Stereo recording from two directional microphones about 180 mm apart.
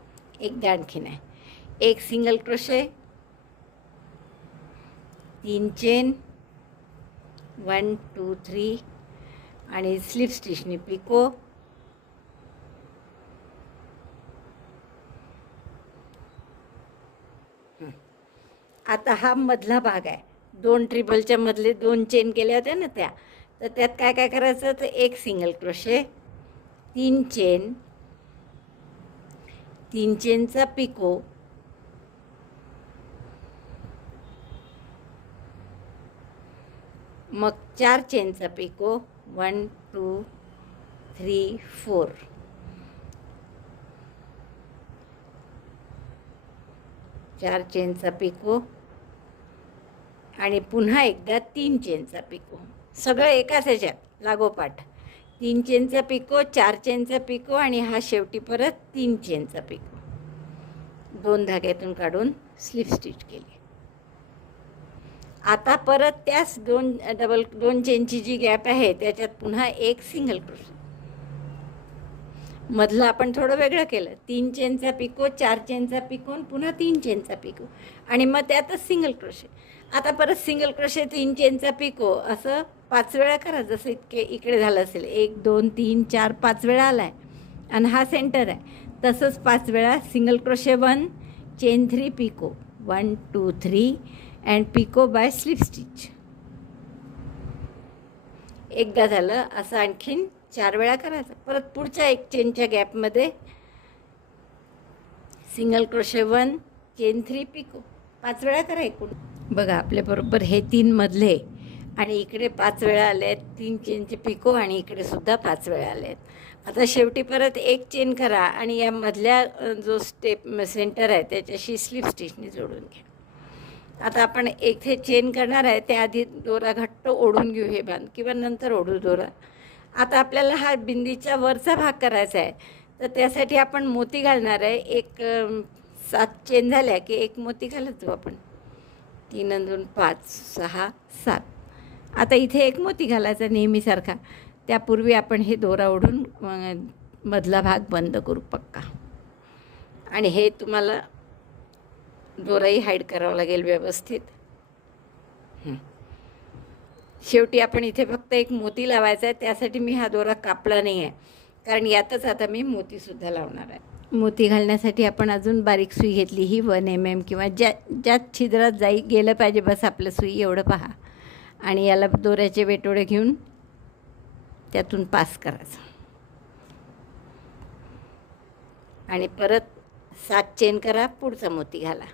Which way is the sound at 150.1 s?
60° left (ahead or behind).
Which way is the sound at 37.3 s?
60° left (ahead or behind).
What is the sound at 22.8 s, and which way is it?
A woman's voice, 60° left (ahead or behind).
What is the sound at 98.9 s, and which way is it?
A woman's voice, 50° left (ahead or behind).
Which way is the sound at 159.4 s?
55° left (ahead or behind).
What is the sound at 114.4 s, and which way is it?
A woman's voice, 55° left (ahead or behind).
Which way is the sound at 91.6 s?
50° left (ahead or behind).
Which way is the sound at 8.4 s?
60° left (ahead or behind).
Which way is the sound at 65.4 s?
50° left (ahead or behind).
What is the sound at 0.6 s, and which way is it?
A woman's voice, 55° left (ahead or behind).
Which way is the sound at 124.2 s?
55° left (ahead or behind).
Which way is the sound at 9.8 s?
60° left (ahead or behind).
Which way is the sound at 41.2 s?
55° left (ahead or behind).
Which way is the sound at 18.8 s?
55° left (ahead or behind).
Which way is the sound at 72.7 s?
50° left (ahead or behind).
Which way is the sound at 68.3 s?
50° left (ahead or behind).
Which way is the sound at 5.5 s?
60° left (ahead or behind).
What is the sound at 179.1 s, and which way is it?
A woman's voice, 60° left (ahead or behind).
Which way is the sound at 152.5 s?
60° left (ahead or behind).